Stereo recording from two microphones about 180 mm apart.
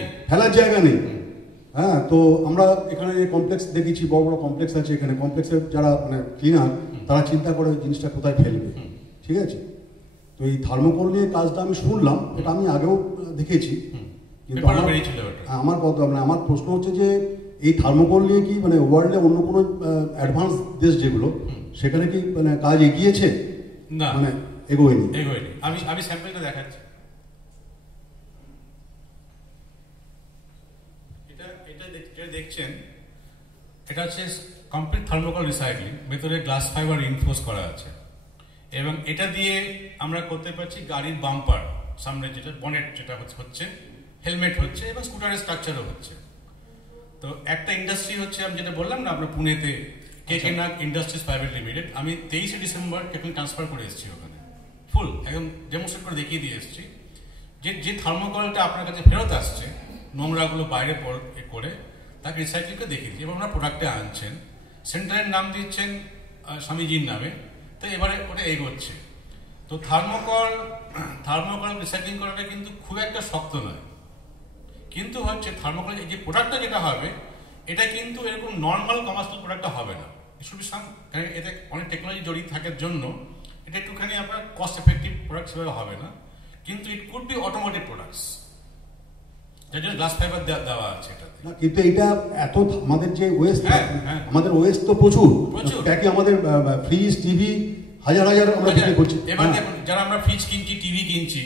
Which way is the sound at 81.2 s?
25° left (ahead or behind).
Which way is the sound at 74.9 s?
25° left (ahead or behind).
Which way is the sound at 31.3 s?
25° left (ahead or behind).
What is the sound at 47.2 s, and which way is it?
A man's voice, 25° left (ahead or behind).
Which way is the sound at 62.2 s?
25° left (ahead or behind).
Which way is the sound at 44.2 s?
25° left (ahead or behind).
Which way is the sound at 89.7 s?
25° left (ahead or behind).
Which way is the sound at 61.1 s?
25° left (ahead or behind).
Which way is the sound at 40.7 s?
25° left (ahead or behind).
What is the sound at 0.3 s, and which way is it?
A man's voice, 25° left (ahead or behind).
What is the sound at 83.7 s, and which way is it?
A man's voice, 25° left (ahead or behind).